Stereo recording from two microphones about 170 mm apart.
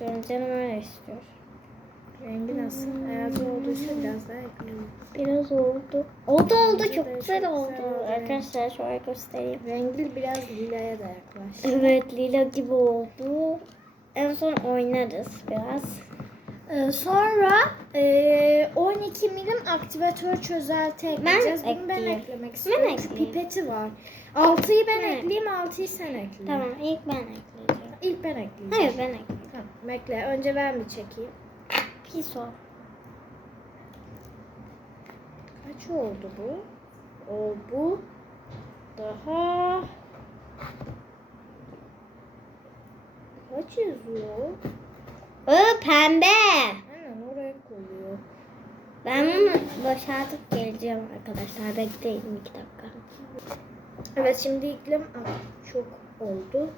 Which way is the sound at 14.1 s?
5° right (ahead or behind).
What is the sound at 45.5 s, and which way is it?
A child's voice, 5° right (ahead or behind).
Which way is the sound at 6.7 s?
5° right (ahead or behind).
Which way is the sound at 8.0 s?
Centre (ahead or behind).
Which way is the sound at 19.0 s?
15° right (ahead or behind).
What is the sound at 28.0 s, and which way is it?
A child's voice, 10° right (ahead or behind).